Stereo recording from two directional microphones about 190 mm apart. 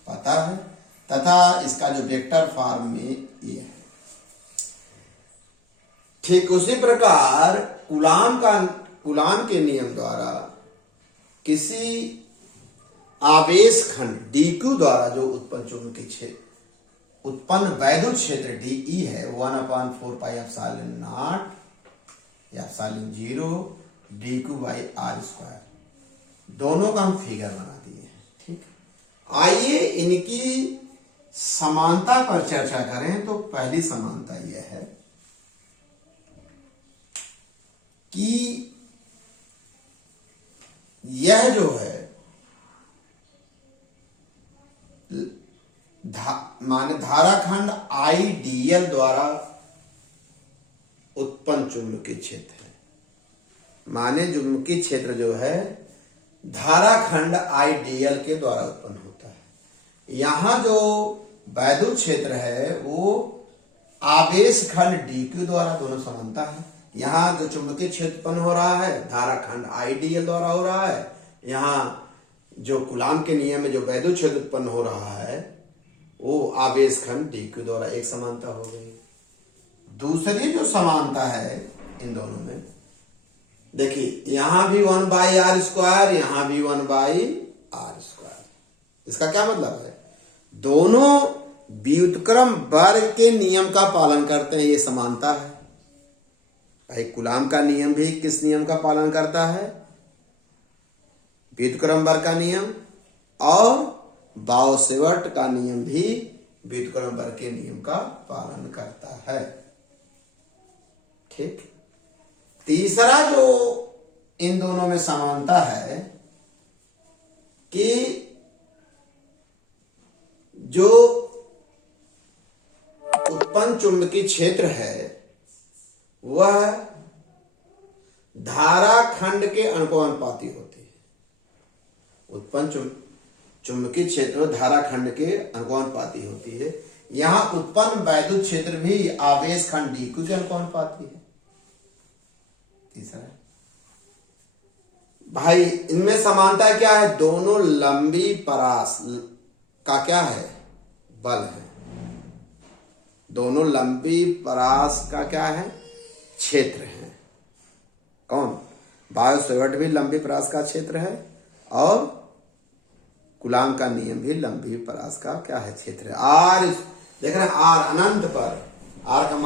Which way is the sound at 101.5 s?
10° right (ahead or behind).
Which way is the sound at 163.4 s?
10° right (ahead or behind).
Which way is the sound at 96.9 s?
5° right (ahead or behind).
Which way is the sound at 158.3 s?
10° right (ahead or behind).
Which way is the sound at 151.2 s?
25° right (ahead or behind).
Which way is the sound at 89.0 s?
25° right (ahead or behind).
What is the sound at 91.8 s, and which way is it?
Speech, 10° right (ahead or behind).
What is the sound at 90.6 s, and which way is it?
Speech, 25° right (ahead or behind).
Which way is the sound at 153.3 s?
25° right (ahead or behind).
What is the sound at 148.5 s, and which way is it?
Speech, 30° right (ahead or behind).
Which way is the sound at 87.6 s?
30° right (ahead or behind).